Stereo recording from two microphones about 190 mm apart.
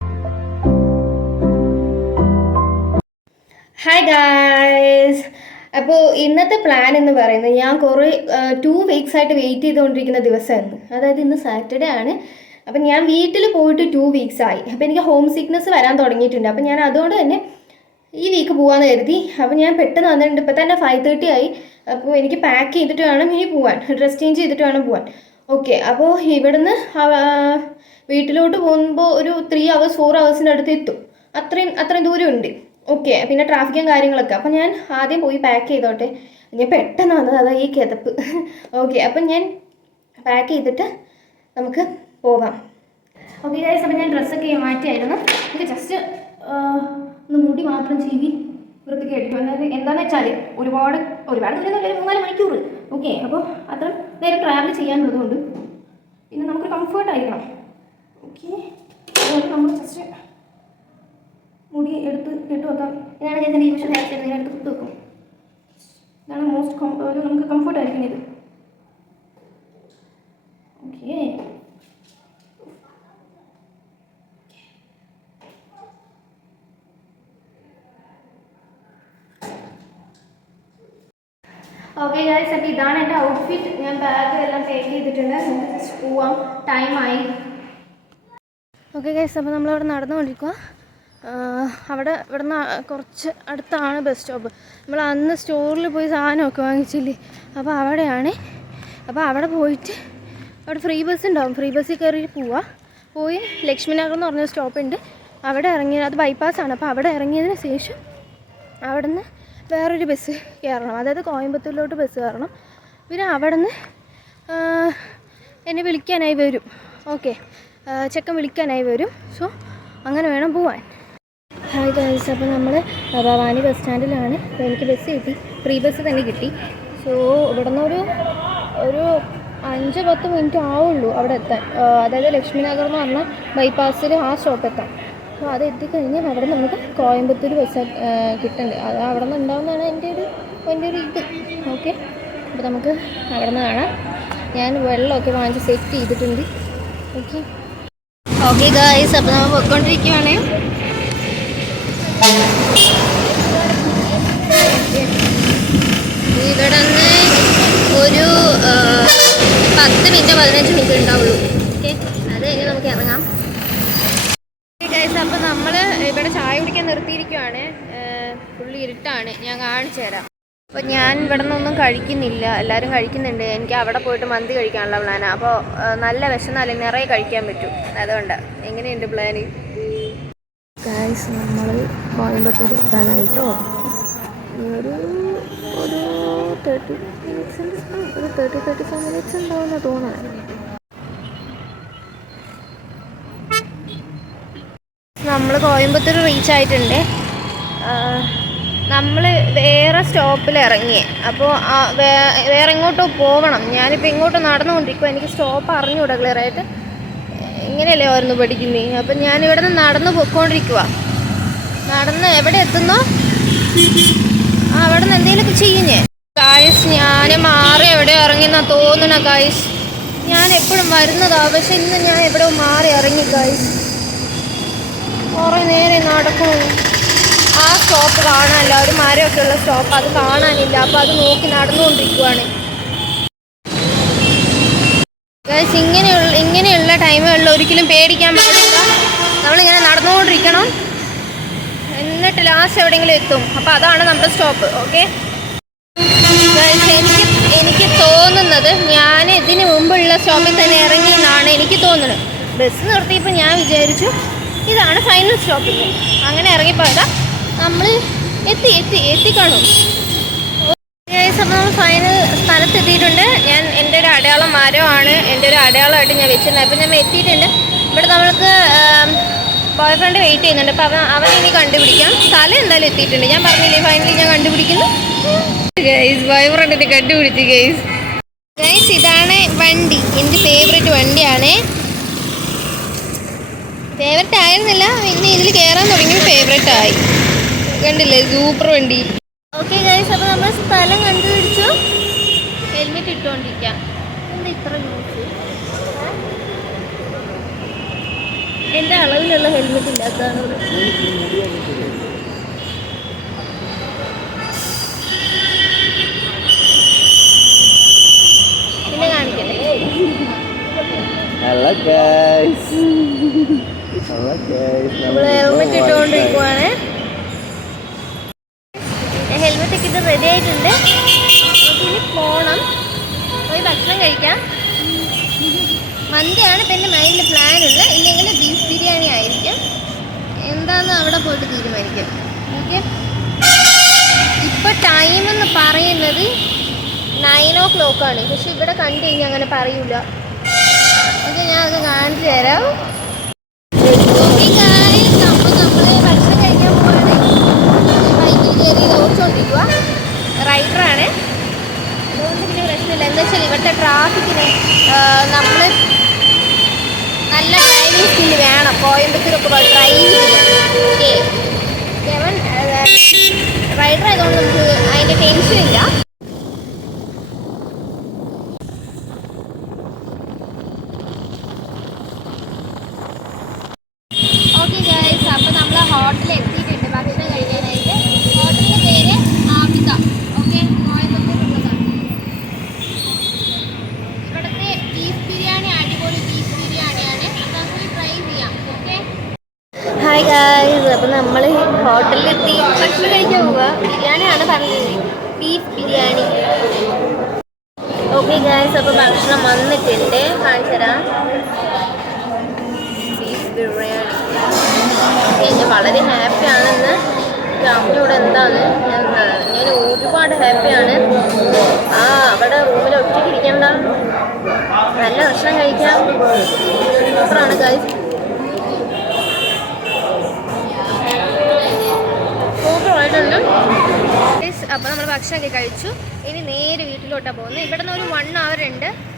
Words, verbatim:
Hi guys. അപ്പോൾ ഇന്നത്തെ plan എന്ന് പറയുന്നത് ഞാൻ കുറേ ടു വീക്സ് ആയിട്ട് വെയിറ്റ് ചെയ്തുകൊണ്ടിരിക്കുന്ന ദിവസമായിരുന്നു. അതായത് ഇന്ന് സാറ്റർഡേ ആണ്. അപ്പം ഞാൻ വീട്ടിൽ പോയിട്ട് ടു വീക്സ് ആയി. അപ്പോൾ എനിക്ക് ഹോം സിക്നെസ് വരാൻ തുടങ്ങിയിട്ടുണ്ട്. അപ്പം ഞാൻ അതുകൊണ്ട് തന്നെ ഈ വീക്ക് പോകാമെന്ന് കരുതി. അപ്പോൾ ഞാൻ പെട്ടെന്ന് വന്നിട്ടുണ്ട്. ഇപ്പം തന്നെ ഫൈവ് തേർട്ടി ആയി. അപ്പോൾ എനിക്ക് പാക്ക് ചെയ്തിട്ട് വേണം ഇനി പോകാൻ, ഡ്രസ് ചേഞ്ച് ചെയ്തിട്ട് വേണം പോകാൻ. ഓക്കെ, അപ്പോൾ ഇവിടുന്ന് വീട്ടിലോട്ട് പോകുമ്പോൾ ഒരു ത്രീ അവേഴ്സ് ഫോർ അവേഴ്സിൻ്റെ അടുത്ത് എത്തും. അത്രയും അത്രയും ദൂരമുണ്ട്. ഓക്കെ, പിന്നെ ട്രാഫിക്കും കാര്യങ്ങളൊക്കെ. അപ്പം ഞാൻ ആദ്യം പോയി പാക്ക് ചെയ്തോട്ടെ. ഞാൻ പെട്ടെന്ന് വന്നത് അതാ ഈ കിതപ്പ്. ഓക്കെ, അപ്പം ഞാൻ പാക്ക് ചെയ്തിട്ട് നമുക്ക് പോകാം. ഓക്കെ ഗൈസ്, അപ്പം ഞാൻ ഡ്രസ്സൊക്കെ മാറ്റിയായിരുന്നു. എനിക്ക് ജസ്റ്റ് ഒന്ന് മുടി മാത്രം ചീവി വൃത്തിക്ക് എടുക്കും. അതായത് എന്താണെന്ന് വെച്ചാൽ ഒരുപാട് ഒരുപാട് ദൂരം ഒരു മൂന്നാല് മണിക്കൂർ. ഓക്കെ, അപ്പോൾ അത്ര നേരം ട്രാവൽ ചെയ്യാനുള്ളതുകൊണ്ട് പിന്നെ നമുക്കൊരു കംഫേർട്ടായിരിക്കണം. ഓക്കെ, അതുകൊണ്ട് നമ്മൾ ജസ്റ്റ് മുടി എടുത്ത് ഇട്ട് വെക്കാം. ഇതാണ് ഞാൻ എൻ്റെ യൂഷ്വൽ ഹെയർ സ്റ്റൈൽ. ഞാൻ എടുത്ത് ഇട്ട് വെക്കും. ഇതാണ് മോസ്റ്റ് കം ഒരു നമുക്ക് കംഫർട്ടായിരിക്കും ഇത്. ഓക്കെ, ഓക്കെ ഗൈസ്, അപ്പോൾ ഇതാണ് എൻ്റെ ഔട്ട്ഫിറ്റ്. ഞാൻ ബാഗ് എല്ലാം പാക്ക് ചെയ്തിട്ടുണ്ട്. നമുക്ക് ജസ്റ്റ് പോവാം, ടൈമായി. ഓക്കെ ഗൈസ്, അപ്പോൾ നമ്മളവിടെ നടന്നുകൊണ്ടിരിക്കുക. അവിടെ ഇവിടെ നിന്ന് കുറച്ച് അടുത്താണ് ബസ് സ്റ്റോപ്പ്. നമ്മൾ അന്ന് സ്റ്റോറിൽ പോയി സാധനമൊക്കെ വാങ്ങിച്ചില്ലേ, അപ്പോൾ അവിടെയാണ്. അപ്പോൾ അവിടെ പോയിട്ട് അവിടെ ഫ്രീ ബസ് ഉണ്ടാവും. ഫ്രീ ബസ്സിൽ കയറി പോവുക. പോയി ലക്ഷ്മി നഗർ എന്ന് പറഞ്ഞ സ്റ്റോപ്പുണ്ട്. അവിടെ ഇറങ്ങി, അത് ബൈപ്പാസാണ്. അപ്പോൾ അവിടെ ഇറങ്ങിയതിന് ശേഷം അവിടെ നിന്ന് വേറൊരു ബസ് കയറണം. അതായത് കോയമ്പത്തൂരിലോട്ട് ബസ് കയറണം. പിന്നെ അവിടെ നിന്ന് എന്നെ വിളിക്കാനായി വരും. ഓക്കെ, ചെക്കൻ വിളിക്കാനായി വരും. സോ അങ്ങനെ വേണം പോവാൻ. ഹായ് ഗൈസ്, അപ്പോൾ നമ്മൾ ഭവാനി ബസ് സ്റ്റാൻഡിലാണ്. അപ്പോൾ എനിക്ക് ബസ് കിട്ടി, ഫ്രീ ബസ് തന്നെ കിട്ടി. സോ ഇവിടെ നിന്നൊരു ഒരു അഞ്ച് പത്ത് മിനിറ്റ് ആവുള്ളൂ അവിടെ എത്താൻ. അതായത് ലക്ഷ്മി നഗർ എന്ന് പറഞ്ഞാൽ ബൈപ്പാസിൽ ആ സ്റ്റോപ്പ് എത്താം. അപ്പോൾ അത് എത്തിക്കഴിഞ്ഞാൽ അവിടെ നമുക്ക് കോയമ്പത്തൂർ ബസ് കിട്ടുന്നുണ്ട്. അത് അവിടെ നിന്ന് ഉണ്ടാവുന്നതാണ് എൻ്റെ ഒരു എൻ്റെ ഒരു ഇത്. ഓക്കെ, അപ്പോൾ നമുക്ക് അവിടെ നിന്ന് കാണാം. ഞാൻ വെള്ളമൊക്കെ വാങ്ങിച്ച് സെറ്റ് ചെയ്തിട്ടുണ്ട്. ഓക്കെ ഓക്കെ ഗായ്സ്, അപ്പോൾ നമ്മൾ പോയിക്കൊണ്ടിരിക്കുകയാണേ. ഇവിടെ നിന്ന് ഒരു പത്ത് മിനിറ്റ് പതിനഞ്ച് മിനിറ്റ് ഉണ്ടാവുള്ളൂ. ഓക്കെ, അത് കഴിഞ്ഞ് നമുക്ക് ഇറങ്ങാം. ഗൈസ്, അപ്പോൾ നമ്മൾ ഇവിടെ ചായ കുടിക്കാൻ നിർത്തിയിരിക്കുകയാണ്. ഫുള്ളി ഇരുട്ടാണ്, ഞാൻ കാണിച്ചു തരാം. അപ്പോൾ ഞാൻ ഇവിടെ നിന്നൊന്നും കഴിക്കുന്നില്ല, എല്ലാവരും കഴിക്കുന്നുണ്ട്. എനിക്ക് അവിടെ പോയിട്ട് മന്തി കഴിക്കാനുള്ള പ്ലാനാണ്. അപ്പോൾ നല്ല വിശന്നാലും നിറയെ കഴിക്കാൻ പറ്റും. അതുകൊണ്ട് എങ്ങനെയുണ്ട് പ്ലാന്? ഗൈസ്, നമ്മൾ കോയമ്പത്തൂർ എത്താനായിട്ടോ ഒരു ഒരു തേർട്ടി മിനിറ്റ്സ് ഒരു തേർട്ടി തേർട്ടി ഫൈവ് മിനിറ്റ്സ് ഉണ്ടാവുമെന്ന് തോന്നുന്നത്. നമ്മൾ കോയമ്പത്തൂർ റീച്ച് ആയിട്ടുണ്ട്. നമ്മൾ വേറെ സ്റ്റോപ്പിൽ ഇറങ്ങി. അപ്പോൾ വേറെ എങ്ങോട്ടോ പോകണം. ഞാനിപ്പോൾ ഇങ്ങോട്ട് നടന്നുകൊണ്ടിരിക്കും. എനിക്ക് സ്റ്റോപ്പ് അറിഞ്ഞുകൂടാ ക്ലിയറായിട്ട്. ഇങ്ങനെയല്ലേ ഓരോന്ന് പഠിക്കുന്നത്. അപ്പം ഞാനിവിടെ നിന്ന് നടന്ന് പോയിക്കൊണ്ടിരിക്കുക. നടന്ന് എവിടെ എത്തുന്നോ ആ അവിടെ നിന്ന് എന്തെങ്കിലുമൊക്കെ ചെയ്യുന്നേ. ഗായ്സ്, ഞാൻ മാറി എവിടെ ഇറങ്ങിയെന്നാ തോന്നണ ഗായ്സ്. ഞാൻ എപ്പോഴും വരുന്നതാ, പക്ഷെ ഇന്ന് ഞാൻ എവിടെ മാറി ഇറങ്ങി ഗായ്സ്. കുറേ നേരെ നടക്കണം. ആ സ്റ്റോപ്പ് കാണാനില്ല, ഒരു മരമൊക്കെ ഉള്ള സ്റ്റോപ്പ്, അത് കാണാനില്ല. അപ്പോൾ അത് നോക്കി നടന്നുകൊണ്ടിരിക്കുവാണ്. ഇങ്ങനെയുള്ള ഇങ്ങനെയുള്ള ടൈമുകളിൽ ഒരിക്കലും പേടിക്കാൻ പാടില്ല. നമ്മളിങ്ങനെ നടന്നുകൊണ്ടിരിക്കണം, എന്നിട്ട് ലാസ്റ്റ് എവിടെയെങ്കിലും എത്തും. അപ്പോൾ അതാണ് നമ്മുടെ സ്റ്റോപ്പ്. ഓക്കെ, എനിക്ക് എനിക്ക് തോന്നുന്നത് ഞാൻ ഇതിന് മുമ്പുള്ള സ്റ്റോപ്പിൽ തന്നെ ഇറങ്ങി എന്നാണ് എനിക്ക് തോന്നുന്നത്. ബസ് നിർത്തിയപ്പോൾ ഞാൻ വിചാരിച്ചു ഇതാണ് ഫൈനൽ സ്റ്റോപ്പിങ്. അങ്ങനെ ഇറങ്ങിപ്പോയതാ. നമ്മൾ എത്തി എത്തി എത്തിക്കാണും. അപ്പോൾ നമ്മൾ ഫൈനൽ സ്ഥലത്ത് എത്തിയിട്ടുണ്ട്. ഞാൻ എൻ്റെ ഒരു അടയാളം മരമാണ് എൻ്റെ ഒരു അടയാളമായിട്ട് ഞാൻ വെച്ചിട്ടുണ്ട്. അപ്പോൾ ഞാൻ എത്തിയിട്ടുണ്ട്. ഇവിടെ നമ്മൾക്ക് ബോയ് ഫ്രണ്ട് വെയിറ്റ് ചെയ്യുന്നുണ്ട്. അപ്പോൾ അവൻ അവനെ ഇനി കണ്ടുപിടിക്കാം. സ്ഥലം എന്തായാലും എത്തിയിട്ടുണ്ട്. ഞാൻ പറഞ്ഞില്ലേ ഫൈനലി ഞാൻ കണ്ടുപിടിക്കുന്നു. ഗൈസ്, ബോയ് ഫ്രണ്ടിനെ കണ്ടുപിടിച്ചു ഗൈസ്. ഗൈസ്, ഇതാണ് വണ്ടി. എൻ്റെ ഫേവറേറ്റ് വണ്ടിയാണ്. ഫേവറേറ്റ് ആയിരുന്നില്ല, പിന്നെ ഇതിൽ കയറാൻ തുടങ്ങി ഫേവറേറ്റ് ആയി. കണ്ടില്ലേ, സൂപ്പർ വണ്ടി. ഓക്കെ ഗൈസ്, അപ്പോൾ നമ്മൾ സ്ഥലം കണ്ടുപിടിച്ചു. ഹെൽമെറ്റ് ഇട്ടുകൊണ്ടിരിക്കാം. എന്താ ഇത്ര ലൂസ്? എൻ്റെ അളവിലുള്ള ഹെൽമെറ്റ് ഇല്ലാത്തതാണ്. പിന്നെ കാണിക്കട്ടെ. നമ്മൾ ഹെൽമെറ്റ് ഇട്ടുകൊണ്ടിരിക്കുവാണ്. ഹെൽമെറ്റ് ഒക്കെ ഇത് റെഡി ആയിട്ടുണ്ട്. നമുക്കിനി പോകണം, പോയി ഭക്ഷണം കഴിക്കാം. മന്തിയാണ് ഇപ്പം എൻ്റെ മൈൻഡിൽ പ്ലാനുള്ള, ഇല്ലെങ്കിൽ ബീഫ് ബിരിയാണി ആയിരിക്കും. എന്താണെന്ന് അവിടെ പോയിട്ട് തീരുമാനിക്കാം. ഓക്കെ, ഇപ്പോൾ ടൈം എന്ന് പറയുന്നത് നയൻ ഓ ക്ലോക്കാണ്. പക്ഷെ ഇവിടെ കണ്ടു കഴിഞ്ഞാൽ അങ്ങനെ പറയൂല. ഓക്കെ, ഞാൻ അത് കാണിച്ചു തരാം. ഓക്കെ ഗായ്സ്, അപ്പോൾ നമ്മൾ ഭക്ഷണം കഴിക്കാൻ പോവാണ്. ബൈക്കിൽ കയറി ഓടിച്ചുകൊണ്ടിരിക്കുക. റൈഡറാണ്, അതുകൊണ്ട് പിന്നെ പ്രശ്നമില്ല. എന്താ വെച്ചാൽ ഇവിടുത്തെ ട്രാഫിക്കിന് നമ്മൾ നല്ല ഡ്രൈവിംഗ് സ്കില്ല് വേണം. കോയമ്പത്തൂരൊക്കെ ഡ്രൈവ് ചെയ്യാൻ. ഓക്കെ, അവൻ റൈഡർ ആയതുകൊണ്ട് നമുക്ക് അതിൻ്റെ ടെൻഷനില്ല. ഓക്കെ ഗൈസ്, അപ്പോൾ നമ്മൾ ഹോട്ടലിൽ എത്തിയിട്ടുണ്ട് ഭക്ഷണം കഴിക്കാനായിട്ട്. ഹോട്ടലിൻ്റെ പേര് ആബിദ. ഓക്കെ, കോയമ്പത്തൂരുള്ളതാണ്. ഇവിടുത്തെ ബീഫ് ബിരിയാണി അടിപൊളി ബീഫ് ബിരിയാണിയാണ്. അപ്പോൾ നമുക്ക് ട്രൈ ചെയ്യാം. ഓക്കെ, ഹായ് ഗൈസ്, അപ്പോൾ നമ്മൾ ഹോട്ടലിലെത്തി ഭക്ഷണം കഴിക്കാൻ പോവുക. ബിരിയാണിയാണ് പറഞ്ഞത്, ബീഫ് ബിരിയാണി. ഓക്കെ ഗൈസ്, അപ്പോൾ ഭക്ഷണം വന്നിട്ടുണ്ട്, കാണിച്ചു തരാം. ബീഫ് ബിരിയാണി. ഞാൻ വളരെ ഹാപ്പിയാണെന്ന് അമ്മയോട് എന്താണ് ഞാൻ ഞാൻ ഒരുപാട് ഹാപ്പിയാണ്. ആ അവിടെ റൂമിൽ ഒറ്റയ്ക്ക് ഇരിക്കണ്ട, നല്ല ഭക്ഷണം കഴിക്കാം. സൂപ്പറാണ് ഗൈസ്, സൂപ്പറായിട്ടുണ്ട്. അപ്പോൾ നമ്മൾ ഭക്ഷണമൊക്കെ കഴിച്ചു. ഇനി നേരെ വീട്ടിലോട്ടാണ് പോകുന്നത്. ഇവിടെ നിന്ന് ഒരു വൺ അവർ ഉണ്ട്.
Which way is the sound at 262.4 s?
10° left (ahead or behind).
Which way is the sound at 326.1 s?
15° left (ahead or behind).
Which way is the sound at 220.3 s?
10° left (ahead or behind).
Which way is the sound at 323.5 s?
10° left (ahead or behind).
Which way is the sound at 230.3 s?
10° left (ahead or behind).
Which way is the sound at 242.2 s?
10° left (ahead or behind).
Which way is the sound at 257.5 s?
20° left (ahead or behind).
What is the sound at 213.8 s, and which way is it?
Vehicle, 65° right (ahead or behind).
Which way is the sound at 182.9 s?
15° right (ahead or behind).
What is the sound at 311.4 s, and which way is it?
Speech, 35° left (ahead or behind).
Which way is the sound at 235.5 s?
5° left (ahead or behind).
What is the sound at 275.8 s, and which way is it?
Speech, centre (ahead or behind).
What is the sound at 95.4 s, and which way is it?
Speech, 5° left (ahead or behind).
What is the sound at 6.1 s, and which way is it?
A woman's voice, centre (ahead or behind).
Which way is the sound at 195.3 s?
15° left (ahead or behind).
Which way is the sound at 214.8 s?
15° left (ahead or behind).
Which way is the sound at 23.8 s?
Centre (ahead or behind).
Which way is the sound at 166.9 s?
10° left (ahead or behind).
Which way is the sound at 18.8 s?
5° left (ahead or behind).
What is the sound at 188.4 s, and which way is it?
Speech, 10° right (ahead or behind).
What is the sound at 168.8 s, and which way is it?
A woman's voice, 5° left (ahead or behind).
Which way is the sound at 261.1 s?
5° left (ahead or behind).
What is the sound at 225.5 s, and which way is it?
Speech, 15° left (ahead or behind).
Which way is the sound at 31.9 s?
5° left (ahead or behind).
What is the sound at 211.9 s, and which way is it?
A woman's voice, 20° left (ahead or behind).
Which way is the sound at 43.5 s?
Centre (ahead or behind).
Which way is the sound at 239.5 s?
15° left (ahead or behind).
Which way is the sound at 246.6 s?
10° left (ahead or behind).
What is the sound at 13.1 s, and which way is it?
A woman's voice, centre (ahead or behind).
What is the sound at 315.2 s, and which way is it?
Speech, 10° left (ahead or behind).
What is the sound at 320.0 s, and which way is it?
Music, 10° left (ahead or behind).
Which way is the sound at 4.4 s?
5° left (ahead or behind).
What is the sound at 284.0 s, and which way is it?
Speech, centre (ahead or behind).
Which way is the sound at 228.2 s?
10° left (ahead or behind).